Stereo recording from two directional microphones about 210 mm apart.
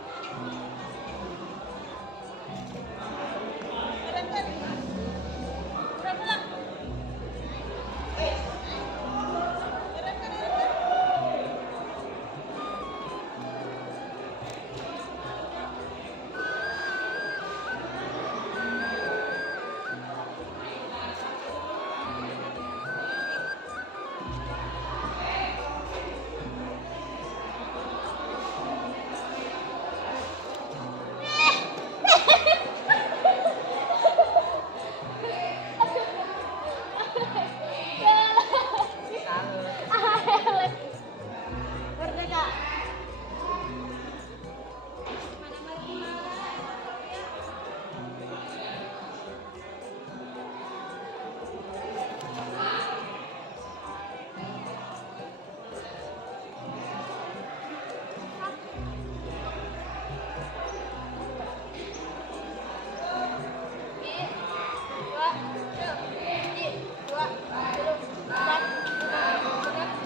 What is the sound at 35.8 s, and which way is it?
Music, 30° right (ahead or behind).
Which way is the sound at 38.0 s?
25° right (ahead or behind).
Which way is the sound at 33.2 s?
25° right (ahead or behind).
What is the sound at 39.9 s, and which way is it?
Chatter, 10° right (ahead or behind).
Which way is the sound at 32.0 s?
15° right (ahead or behind).